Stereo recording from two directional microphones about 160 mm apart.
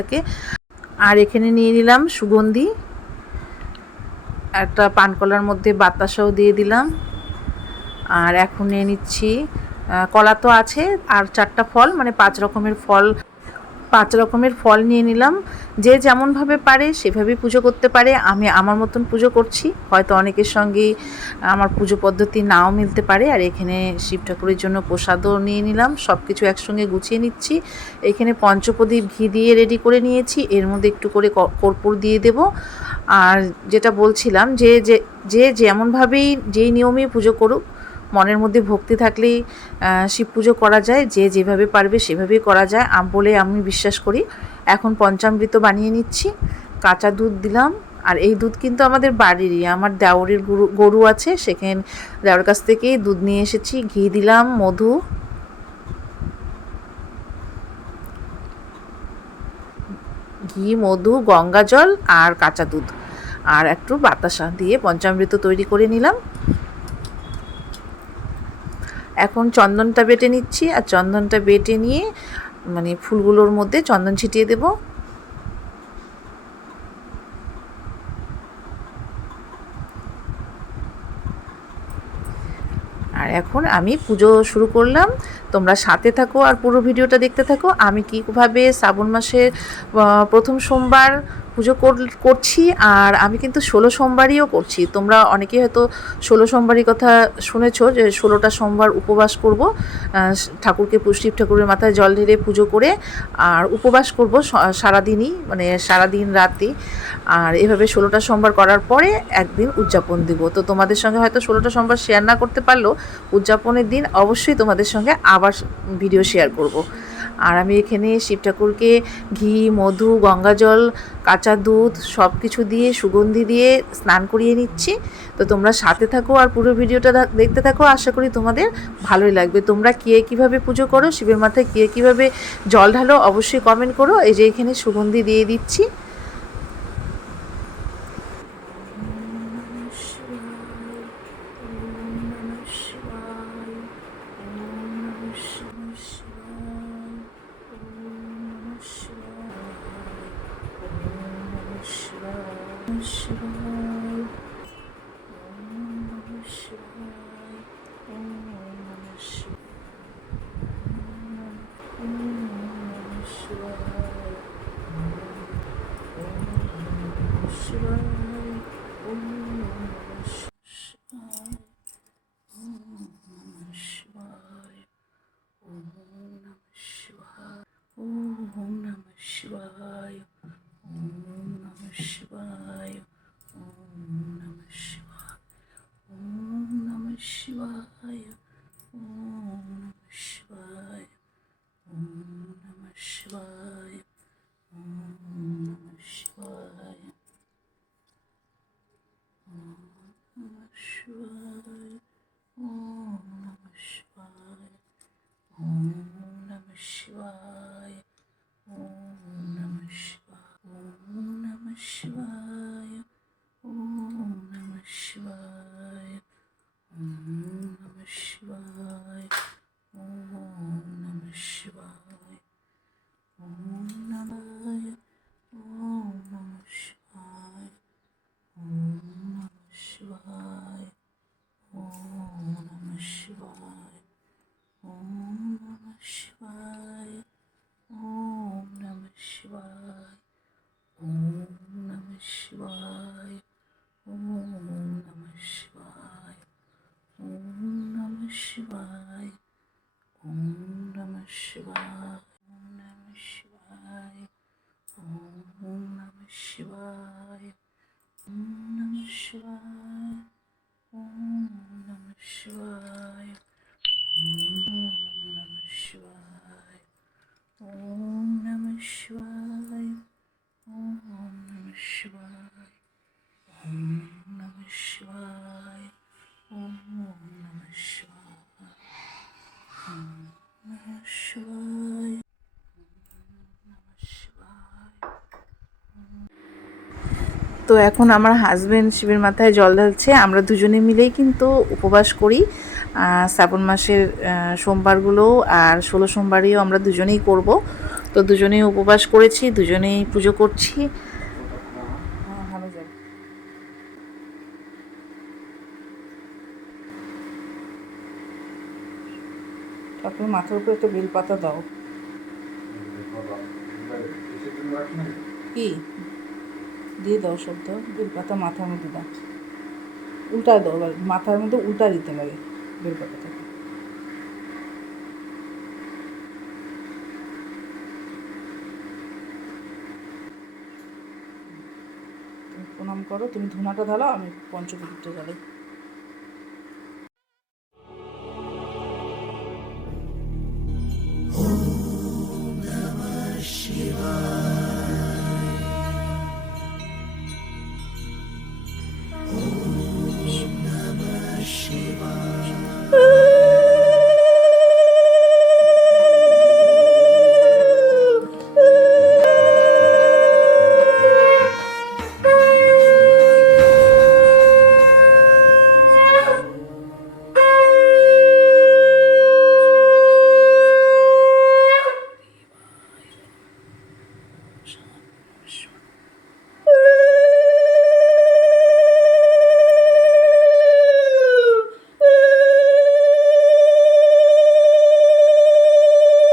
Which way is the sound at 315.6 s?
45° right (ahead or behind).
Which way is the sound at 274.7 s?
10° left (ahead or behind).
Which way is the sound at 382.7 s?
5° right (ahead or behind).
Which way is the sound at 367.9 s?
45° right (ahead or behind).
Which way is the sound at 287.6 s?
20° left (ahead or behind).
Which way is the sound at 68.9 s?
5° left (ahead or behind).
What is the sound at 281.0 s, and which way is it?
Mantra, 20° left (ahead or behind).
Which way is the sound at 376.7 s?
5° left (ahead or behind).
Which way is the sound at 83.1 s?
Centre (ahead or behind).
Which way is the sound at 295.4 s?
20° left (ahead or behind).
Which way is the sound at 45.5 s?
Centre (ahead or behind).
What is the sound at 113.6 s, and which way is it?
Speech, centre (ahead or behind).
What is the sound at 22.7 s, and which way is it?
Speech, 5° left (ahead or behind).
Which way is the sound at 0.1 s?
5° left (ahead or behind).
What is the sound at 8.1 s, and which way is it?
A woman's voice, 5° left (ahead or behind).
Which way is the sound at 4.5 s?
5° left (ahead or behind).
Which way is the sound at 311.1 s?
40° right (ahead or behind).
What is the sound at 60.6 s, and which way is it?
A woman's voice, centre (ahead or behind).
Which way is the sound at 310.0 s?
40° right (ahead or behind).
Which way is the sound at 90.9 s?
Centre (ahead or behind).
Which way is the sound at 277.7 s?
25° left (ahead or behind).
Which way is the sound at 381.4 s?
5° right (ahead or behind).